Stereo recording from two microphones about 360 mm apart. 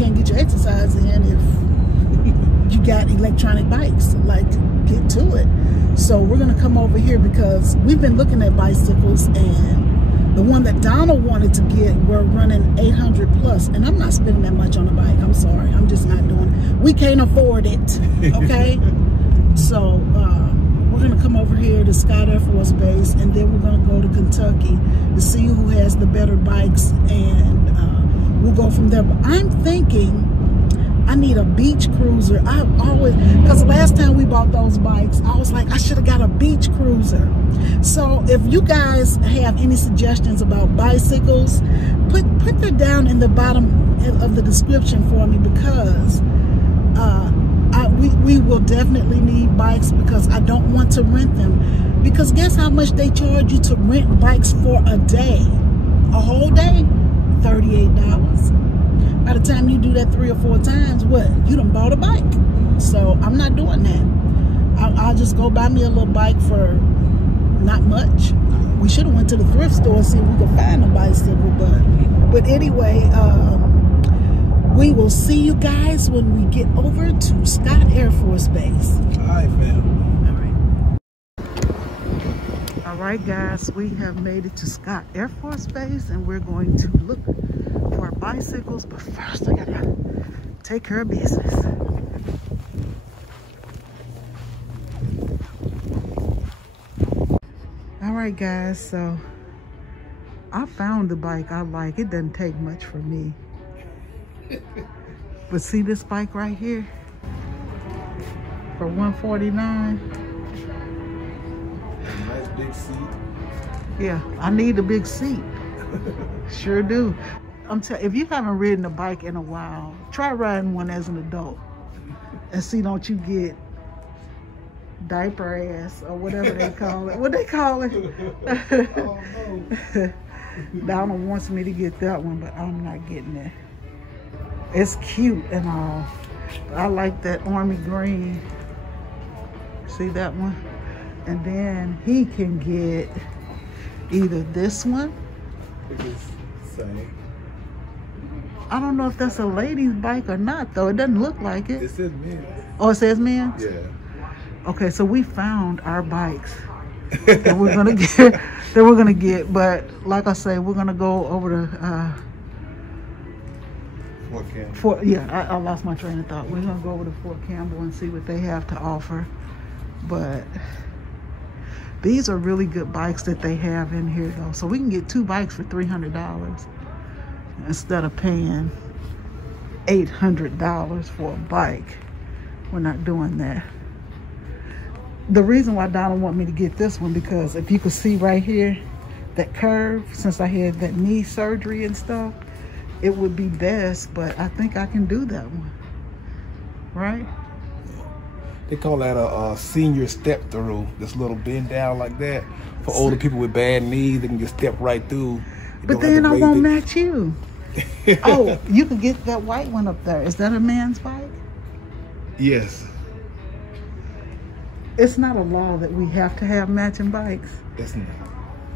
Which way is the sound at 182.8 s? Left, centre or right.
Centre.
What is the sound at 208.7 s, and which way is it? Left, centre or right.
Speech, centre.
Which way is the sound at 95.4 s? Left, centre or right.
Centre.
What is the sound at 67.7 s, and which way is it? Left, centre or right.
Speech, centre.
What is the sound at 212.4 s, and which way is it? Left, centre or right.
A man's voice, right.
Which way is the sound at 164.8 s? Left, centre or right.
Centre.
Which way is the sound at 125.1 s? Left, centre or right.
Centre.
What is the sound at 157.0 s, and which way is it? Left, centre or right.
A man's voice, right.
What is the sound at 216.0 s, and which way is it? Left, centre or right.
Speech, centre.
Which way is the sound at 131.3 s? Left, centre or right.
Centre.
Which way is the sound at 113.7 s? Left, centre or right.
Centre.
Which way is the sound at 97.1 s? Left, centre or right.
Centre.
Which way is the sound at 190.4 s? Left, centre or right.
Centre.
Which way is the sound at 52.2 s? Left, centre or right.
Centre.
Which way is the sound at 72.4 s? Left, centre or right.
Centre.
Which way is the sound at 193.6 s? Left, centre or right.
Centre.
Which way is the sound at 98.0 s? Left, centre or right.
Centre.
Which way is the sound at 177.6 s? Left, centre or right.
Centre.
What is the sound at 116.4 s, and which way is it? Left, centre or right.
Speech, centre.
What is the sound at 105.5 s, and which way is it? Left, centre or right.
Speech, centre.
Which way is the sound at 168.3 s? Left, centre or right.
Centre.